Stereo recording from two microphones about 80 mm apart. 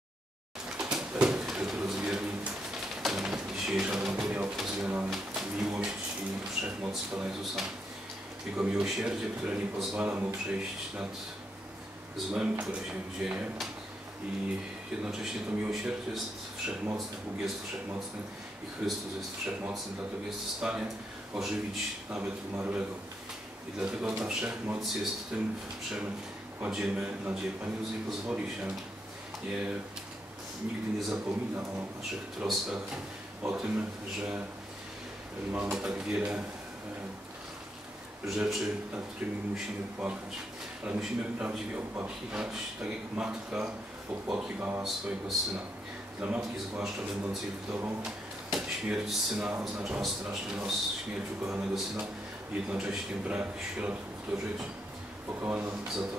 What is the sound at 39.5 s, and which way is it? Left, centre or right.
A man's voice, centre.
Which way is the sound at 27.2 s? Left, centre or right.
Right.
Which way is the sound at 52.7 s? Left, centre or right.
Centre.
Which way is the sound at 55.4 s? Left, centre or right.
Right.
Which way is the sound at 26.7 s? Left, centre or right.
Centre.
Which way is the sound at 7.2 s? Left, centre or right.
Centre.